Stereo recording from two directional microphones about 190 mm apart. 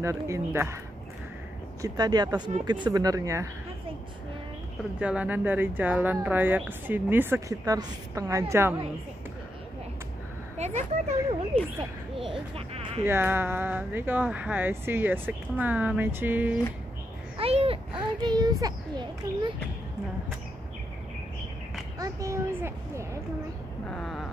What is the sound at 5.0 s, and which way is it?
Speech, 5° right (ahead or behind).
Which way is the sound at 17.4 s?
30° right (ahead or behind).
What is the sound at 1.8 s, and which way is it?
Speech, 20° right (ahead or behind).